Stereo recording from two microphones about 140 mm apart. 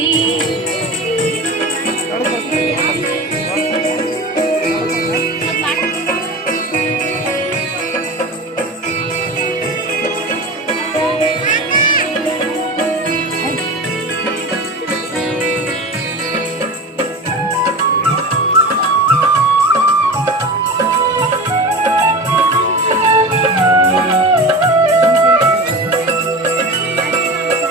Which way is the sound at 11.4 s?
70° left (ahead or behind).